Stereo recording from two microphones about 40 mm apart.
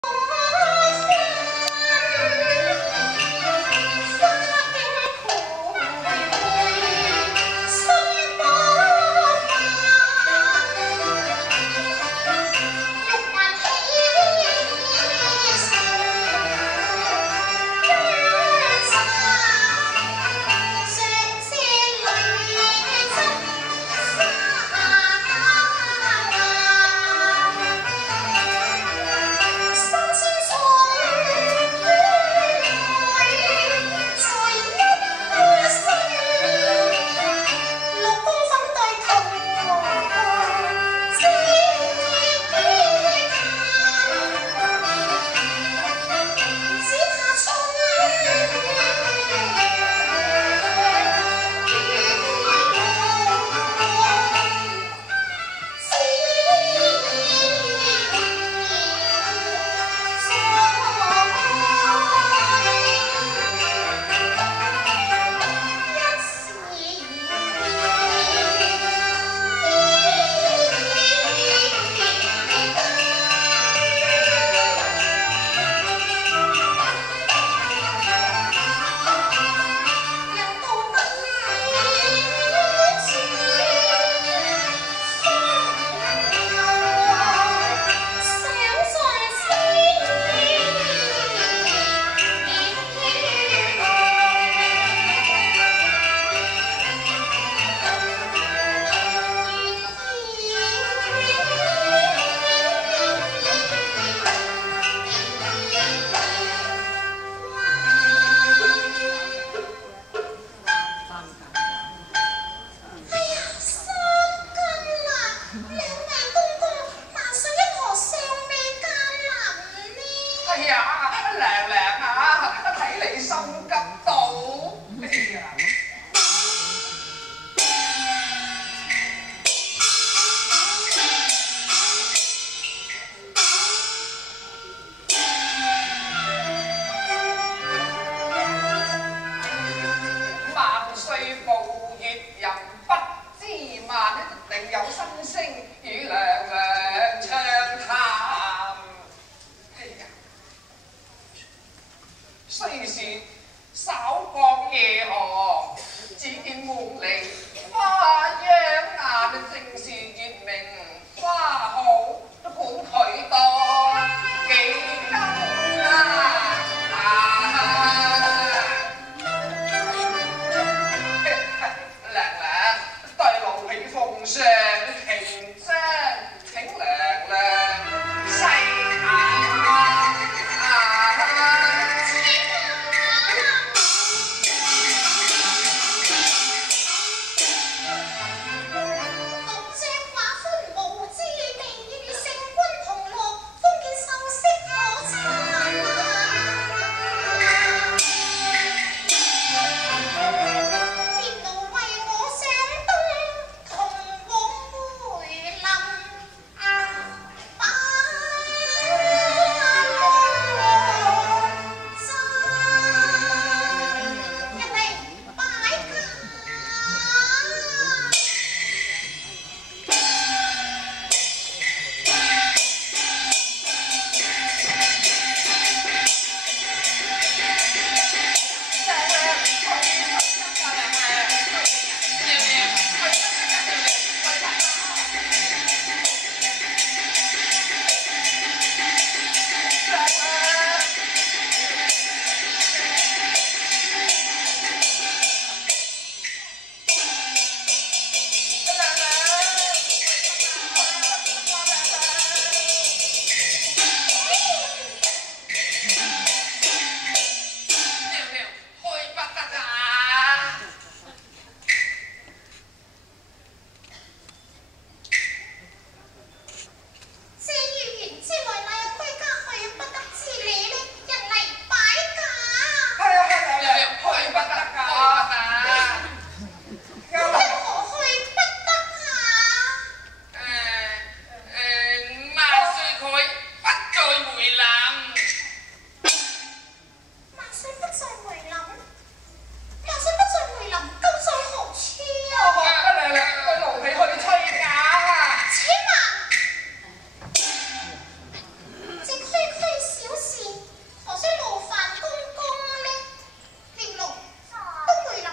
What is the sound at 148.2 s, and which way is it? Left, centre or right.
Music, centre.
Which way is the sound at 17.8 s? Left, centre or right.
Centre.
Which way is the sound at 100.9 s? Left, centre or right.
Centre.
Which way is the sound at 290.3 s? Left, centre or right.
Centre.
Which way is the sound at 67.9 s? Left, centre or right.
Right.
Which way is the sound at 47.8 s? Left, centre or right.
Centre.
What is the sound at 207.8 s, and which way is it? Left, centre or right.
Music, right.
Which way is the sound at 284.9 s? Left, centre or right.
Centre.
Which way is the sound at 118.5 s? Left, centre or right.
Centre.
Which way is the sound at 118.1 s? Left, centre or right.
Centre.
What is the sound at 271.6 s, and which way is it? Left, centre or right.
Children playing, right.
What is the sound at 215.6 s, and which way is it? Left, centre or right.
Children playing, centre.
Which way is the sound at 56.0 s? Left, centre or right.
Right.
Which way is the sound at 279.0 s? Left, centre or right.
Right.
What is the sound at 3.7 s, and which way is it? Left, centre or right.
Music, right.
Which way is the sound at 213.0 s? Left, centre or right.
Centre.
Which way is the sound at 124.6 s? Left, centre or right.
Centre.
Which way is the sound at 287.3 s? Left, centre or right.
Right.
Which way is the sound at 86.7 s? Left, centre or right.
Right.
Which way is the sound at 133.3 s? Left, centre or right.
Centre.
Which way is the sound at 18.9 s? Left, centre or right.
Centre.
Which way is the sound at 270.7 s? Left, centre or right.
Centre.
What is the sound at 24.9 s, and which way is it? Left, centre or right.
Music, right.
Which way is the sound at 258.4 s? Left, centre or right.
Right.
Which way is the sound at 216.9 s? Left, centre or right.
Right.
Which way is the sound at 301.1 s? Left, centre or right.
Right.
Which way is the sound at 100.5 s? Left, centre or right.
Right.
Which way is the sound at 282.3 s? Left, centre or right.
Right.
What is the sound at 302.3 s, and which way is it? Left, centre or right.
Music, right.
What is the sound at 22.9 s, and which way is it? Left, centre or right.
Music, centre.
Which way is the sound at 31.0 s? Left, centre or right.
Centre.